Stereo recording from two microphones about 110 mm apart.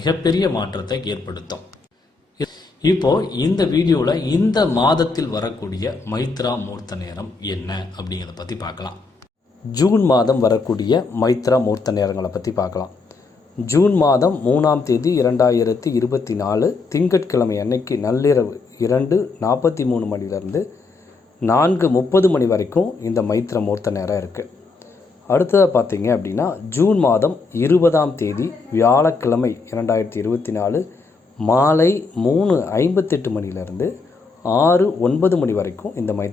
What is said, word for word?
மிகப்பெரிய மாற்றத்தை ஏற்படுத்தும். இப்போ இந்த வீடியோவில் இந்த மாதத்தில் வரக்கூடிய மைத்ரா முகூர்த்த நேரம் என்ன அப்படிங்கிறத பற்றி பார்க்கலாம். ஜூன் மாதம் வரக்கூடிய மைத்ரா முகூர்த்த நேரங்களை பற்றி பார்க்கலாம். ஜூன் மாதம் மூணாம் தேதி இரண்டாயிரத்தி இருபத்தி நாலு திங்கட்கிழமை அன்னைக்கு நள்ளிரவு இரண்டு நாற்பத்தி மூணு மணிலேருந்து நான்கு முப்பது மணி வரைக்கும் இந்த மைத்ர முகூர்த்த நேரம் இருக்குது. அடுத்ததாக பார்த்தீங்க அப்படின்னா ஜூன் மாதம் இருபதாம் தேதி வியாழக்கிழமை இரண்டாயிரத்தி இருபத்தி நாலு மாலை மூணு ஐம்பத்தெட்டு மணிலேருந்து ஆறு ஒன்பது மணி வரைக்கும் இந்த மைத்ர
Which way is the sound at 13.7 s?
20° left (ahead or behind).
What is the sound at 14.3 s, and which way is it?
Speech, 15° left (ahead or behind).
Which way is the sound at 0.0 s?
40° left (ahead or behind).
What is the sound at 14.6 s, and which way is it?
Speech, 30° left (ahead or behind).